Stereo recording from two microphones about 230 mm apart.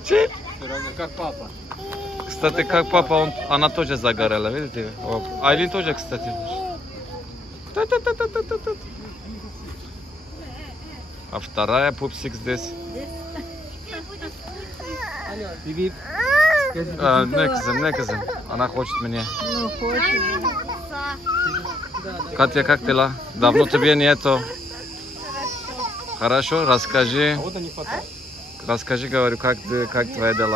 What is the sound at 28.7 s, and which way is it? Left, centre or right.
Speech, centre.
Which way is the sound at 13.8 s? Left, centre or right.
Centre.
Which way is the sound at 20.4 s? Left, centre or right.
Centre.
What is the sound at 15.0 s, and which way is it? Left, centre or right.
Baby cry, centre.